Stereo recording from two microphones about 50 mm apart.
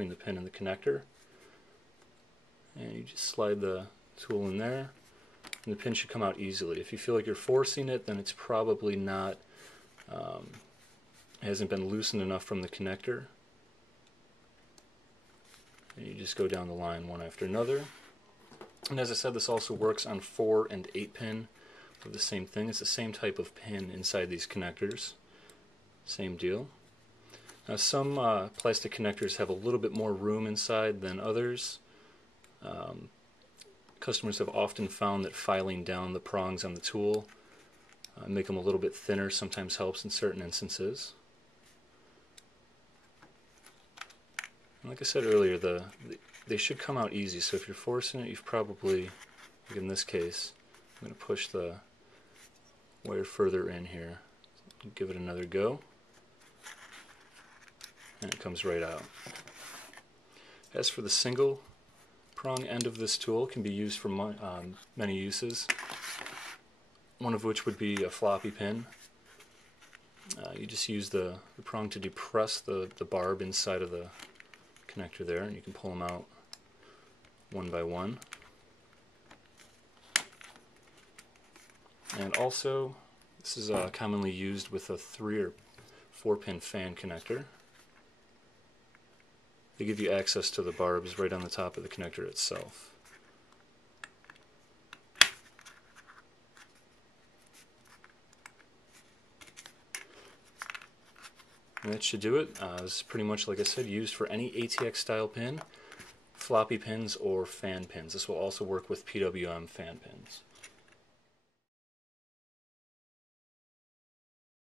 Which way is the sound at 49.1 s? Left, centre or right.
Centre.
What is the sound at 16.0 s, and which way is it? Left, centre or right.
Speech, right.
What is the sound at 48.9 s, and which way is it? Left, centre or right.
Speech, centre.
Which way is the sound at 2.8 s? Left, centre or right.
Centre.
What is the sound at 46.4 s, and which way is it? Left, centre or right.
Speech, centre.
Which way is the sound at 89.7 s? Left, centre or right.
Centre.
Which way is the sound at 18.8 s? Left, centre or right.
Centre.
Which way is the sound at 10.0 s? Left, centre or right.
Centre.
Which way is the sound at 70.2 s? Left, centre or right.
Centre.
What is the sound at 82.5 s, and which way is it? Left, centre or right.
Speech, left.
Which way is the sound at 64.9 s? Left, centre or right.
Centre.